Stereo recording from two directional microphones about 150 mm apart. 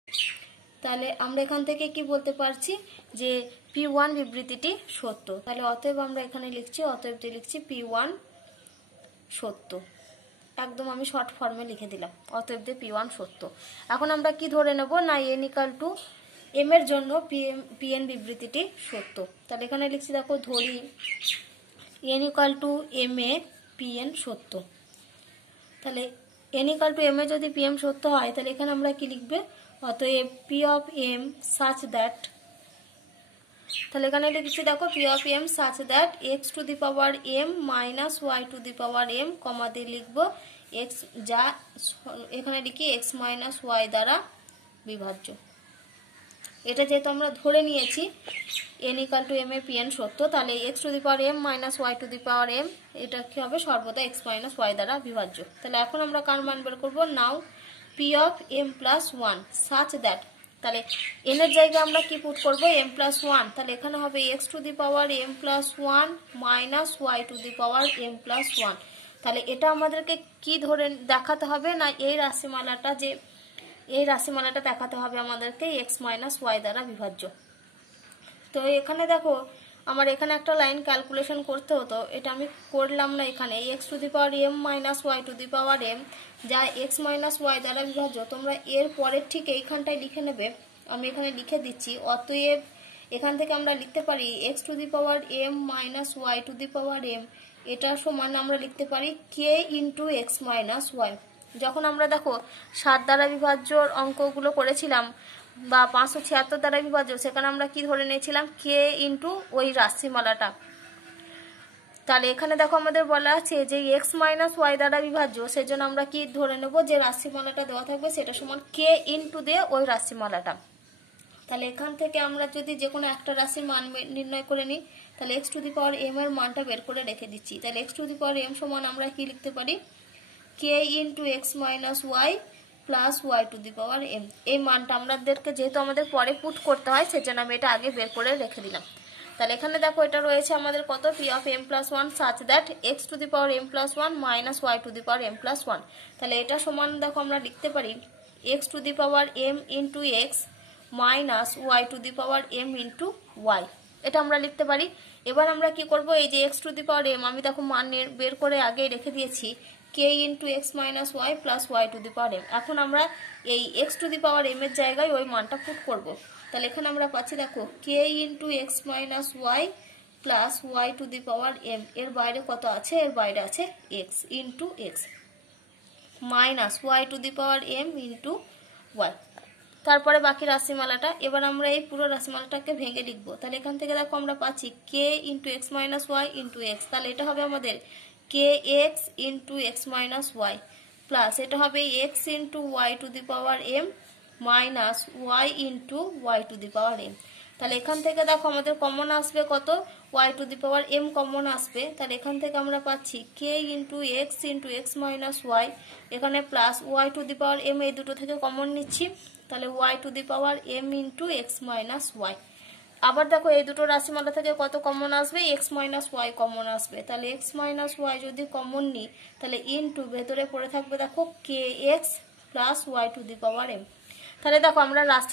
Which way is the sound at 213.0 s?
35° left (ahead or behind).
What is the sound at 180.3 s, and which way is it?
A woman's voice, 35° left (ahead or behind).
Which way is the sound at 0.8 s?
60° left (ahead or behind).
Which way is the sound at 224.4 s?
35° left (ahead or behind).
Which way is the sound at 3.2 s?
35° left (ahead or behind).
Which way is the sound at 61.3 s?
25° left (ahead or behind).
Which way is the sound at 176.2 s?
50° left (ahead or behind).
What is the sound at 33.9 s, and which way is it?
Speech, 30° left (ahead or behind).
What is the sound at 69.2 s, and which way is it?
A woman's voice, 50° left (ahead or behind).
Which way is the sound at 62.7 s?
50° left (ahead or behind).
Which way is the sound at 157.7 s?
25° left (ahead or behind).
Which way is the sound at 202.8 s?
50° left (ahead or behind).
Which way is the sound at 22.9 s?
45° left (ahead or behind).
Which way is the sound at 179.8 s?
35° left (ahead or behind).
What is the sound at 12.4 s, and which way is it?
A woman's voice, 35° left (ahead or behind).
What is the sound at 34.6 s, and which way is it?
A woman's voice, 50° left (ahead or behind).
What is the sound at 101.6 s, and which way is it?
A woman's voice, 50° left (ahead or behind).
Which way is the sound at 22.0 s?
45° left (ahead or behind).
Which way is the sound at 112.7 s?
15° left (ahead or behind).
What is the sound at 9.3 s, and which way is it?
A woman's voice, 50° left (ahead or behind).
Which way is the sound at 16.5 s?
45° left (ahead or behind).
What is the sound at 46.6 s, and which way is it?
A woman's voice, 55° left (ahead or behind).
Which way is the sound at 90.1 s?
55° left (ahead or behind).